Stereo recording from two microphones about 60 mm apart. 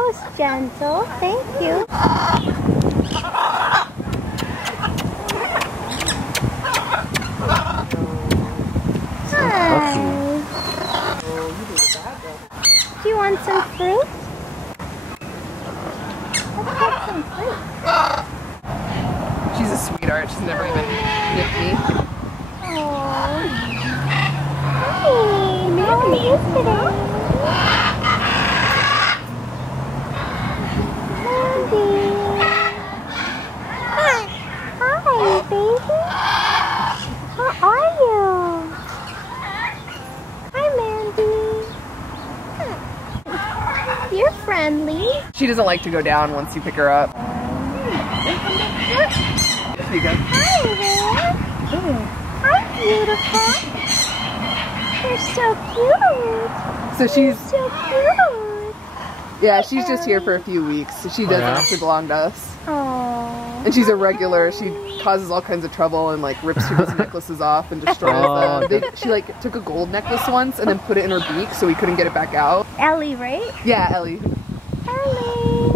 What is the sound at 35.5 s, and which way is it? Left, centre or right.
Fowl, centre.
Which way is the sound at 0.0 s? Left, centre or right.
Right.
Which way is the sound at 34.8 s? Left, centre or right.
Centre.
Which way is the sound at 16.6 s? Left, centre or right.
Centre.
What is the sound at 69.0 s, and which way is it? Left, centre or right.
Speech, right.